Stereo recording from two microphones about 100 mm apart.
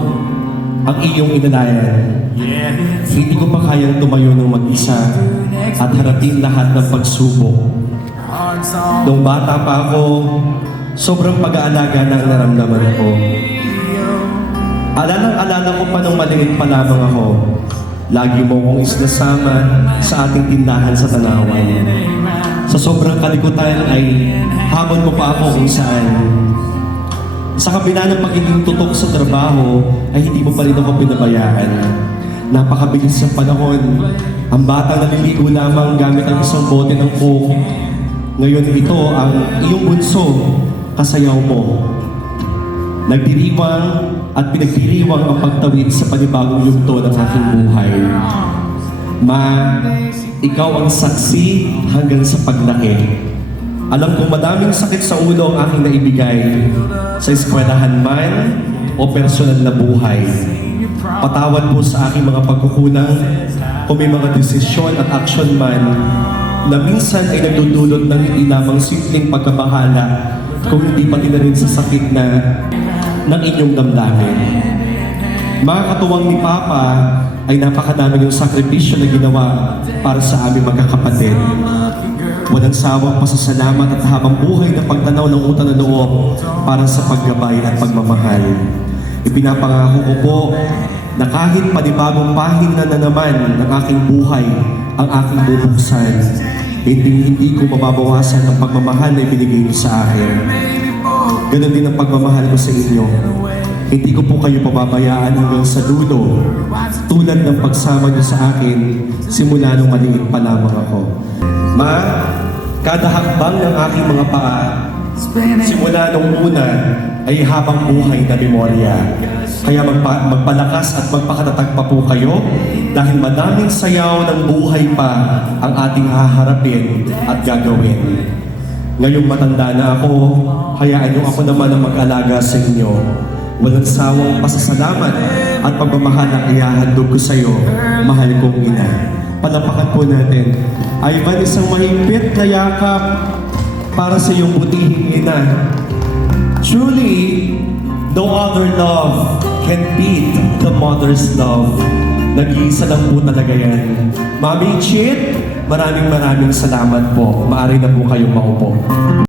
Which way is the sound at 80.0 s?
40° left (ahead or behind).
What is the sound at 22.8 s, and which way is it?
Mantra, 60° left (ahead or behind).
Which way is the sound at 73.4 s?
55° left (ahead or behind).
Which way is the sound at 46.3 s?
55° left (ahead or behind).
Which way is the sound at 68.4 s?
50° left (ahead or behind).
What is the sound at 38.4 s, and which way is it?
A man's voice, 50° left (ahead or behind).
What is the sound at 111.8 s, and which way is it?
A man's voice, 35° left (ahead or behind).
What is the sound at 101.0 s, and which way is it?
Music, 40° left (ahead or behind).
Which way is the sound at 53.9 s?
55° left (ahead or behind).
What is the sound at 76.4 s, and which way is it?
A man's voice, 50° left (ahead or behind).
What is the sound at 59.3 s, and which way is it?
Speech, 45° left (ahead or behind).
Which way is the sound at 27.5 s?
55° left (ahead or behind).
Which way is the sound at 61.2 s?
45° left (ahead or behind).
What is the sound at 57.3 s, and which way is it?
Speech, 45° left (ahead or behind).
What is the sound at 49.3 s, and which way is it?
Mantra, 55° left (ahead or behind).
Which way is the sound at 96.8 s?
35° left (ahead or behind).